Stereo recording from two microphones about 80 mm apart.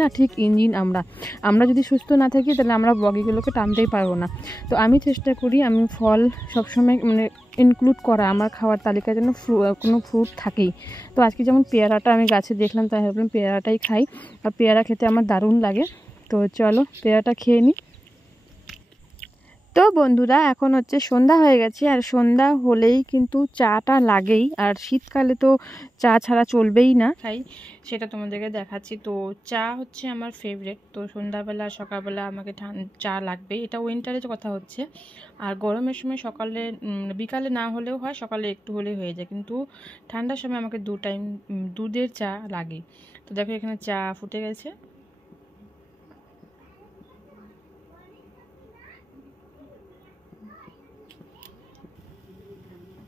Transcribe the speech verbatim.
ঠিক ইঞ্জিন আমরা আমরা যদি সুস্থ না থাকি তাহলে আমরা বগিগুলোকে টানতেই পারবো না। তো আমি চেষ্টা করি আমি ফল সবসময় মানে ইনক্লুড করা আমার খাওয়ার তালিকায় যেন ফ্রু কোনো ফ্রুট থাকেই। তো আজকে যেমন পেয়ারাটা আমি গাছে দেখলাম তাই ভাবলাম পেয়ারাটাই খাই, আর পেয়ারা খেতে আমার দারুণ লাগে। তো চলো পেয়ারাটা খেয়ে নিই। তো বন্ধুরা এখন হচ্ছে সন্ধ্যা হয়ে গেছে, আর সন্ধ্যা হলেই কিন্তু চাটা লাগেই, আর শীতকালে তো চা ছাড়া চলবেই না, তাই সেটা তোমাদেরকে দেখাচ্ছি। তো চা হচ্ছে আমার ফেভারিট, তো সন্ধ্যাবেলা সকালবেলা আমাকে চা লাগবে, এটা উইন্টারের কথা হচ্ছে। আর গরমের সময় সকালে বিকালে না হলেও হয়, সকালে একটু হলেই হয়ে যায়, কিন্তু ঠান্ডার সময় আমাকে দু টাইম দুধের চা লাগে। তো দেখো এখানে চা ফুটে গেছে।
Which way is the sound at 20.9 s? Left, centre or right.
Left.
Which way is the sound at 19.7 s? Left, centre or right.
Centre.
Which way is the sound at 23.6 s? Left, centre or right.
Left.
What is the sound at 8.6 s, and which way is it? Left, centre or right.
Speech, left.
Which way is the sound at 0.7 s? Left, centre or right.
Left.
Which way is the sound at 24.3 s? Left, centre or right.
Centre.